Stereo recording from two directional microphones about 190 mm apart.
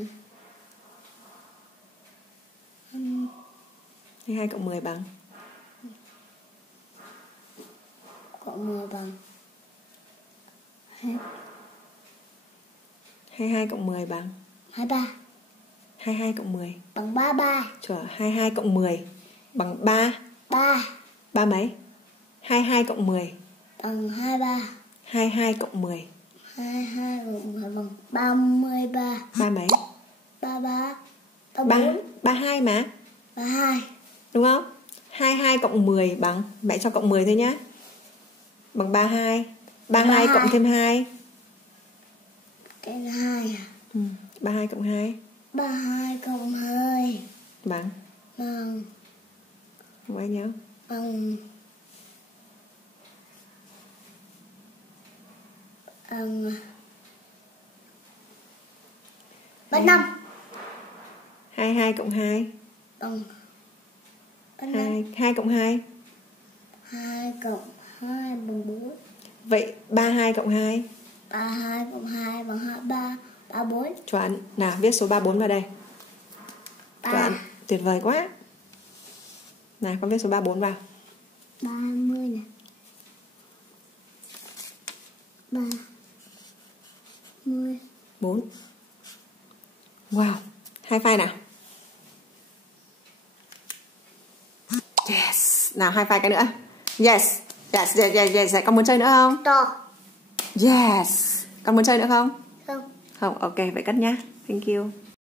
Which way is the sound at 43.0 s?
50° left (ahead or behind).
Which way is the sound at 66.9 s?
50° left (ahead or behind).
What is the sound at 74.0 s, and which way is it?
A woman's voice, 35° left (ahead or behind).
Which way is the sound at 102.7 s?
Centre (ahead or behind).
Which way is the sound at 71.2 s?
55° left (ahead or behind).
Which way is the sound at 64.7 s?
35° left (ahead or behind).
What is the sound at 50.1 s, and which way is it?
Speech, 35° left (ahead or behind).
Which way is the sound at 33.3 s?
45° left (ahead or behind).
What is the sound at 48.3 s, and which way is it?
Speech, 55° left (ahead or behind).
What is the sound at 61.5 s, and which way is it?
Speech, 35° left (ahead or behind).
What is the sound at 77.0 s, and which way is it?
Speech, 35° left (ahead or behind).